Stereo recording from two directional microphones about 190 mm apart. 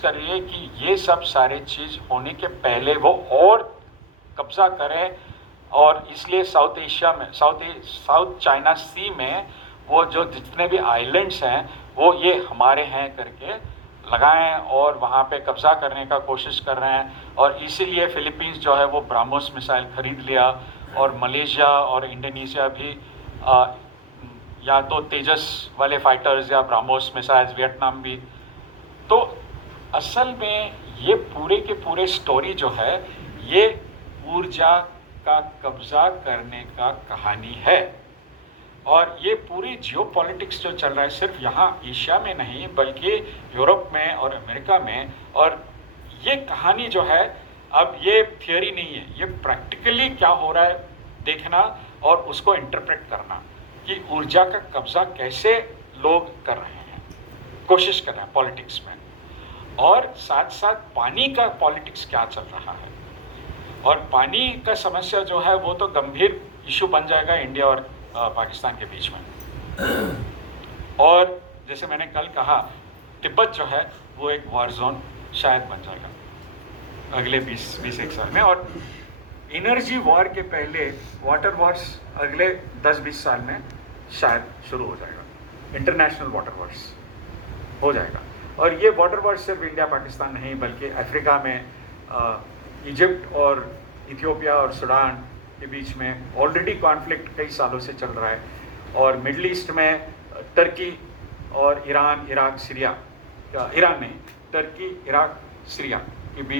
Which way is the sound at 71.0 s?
35° right (ahead or behind).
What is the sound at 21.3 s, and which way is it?
A man's voice, 25° right (ahead or behind).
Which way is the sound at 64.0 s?
40° right (ahead or behind).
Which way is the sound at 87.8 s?
45° right (ahead or behind).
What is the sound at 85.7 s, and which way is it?
A man's voice, 45° right (ahead or behind).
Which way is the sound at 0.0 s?
30° right (ahead or behind).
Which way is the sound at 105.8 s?
40° right (ahead or behind).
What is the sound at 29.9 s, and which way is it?
A man's voice, 25° right (ahead or behind).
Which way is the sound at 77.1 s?
40° right (ahead or behind).